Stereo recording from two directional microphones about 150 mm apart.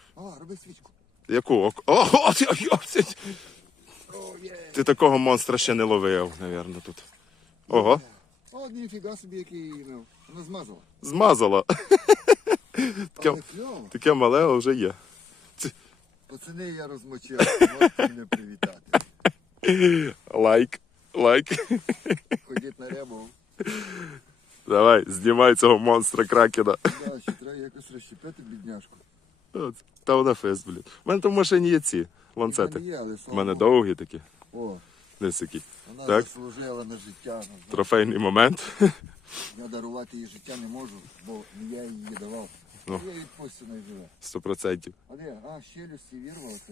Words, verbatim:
А, роби свічку. Яку? О, о, о, о, о, ти такого монстра ще не ловив, мабуть, тут. Ого. О, ніфіга собі, який, ну, вона змазала. Змазала. Таке, таке мале вже є. Пацани, я розмочив, можете мене привітати. Лайк, лайк. Ходіть на рибу. Давай, знімай цього монстра кракена. Так, ще треба якось розщепити бідняшку. Та вона фест, блін. У мене там в машині є ці ланцети. У мене довгі такі. О. Десь які. Вона так? Заслужила на життя. Трофейний момент. Я дарувати їй життя не можу, бо не я її давав. Ну. Я відпустю, не живе. Сто процентів. А де? А, щелюсті вірвалося.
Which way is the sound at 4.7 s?
Centre (ahead or behind).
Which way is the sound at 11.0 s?
Centre (ahead or behind).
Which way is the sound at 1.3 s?
Centre (ahead or behind).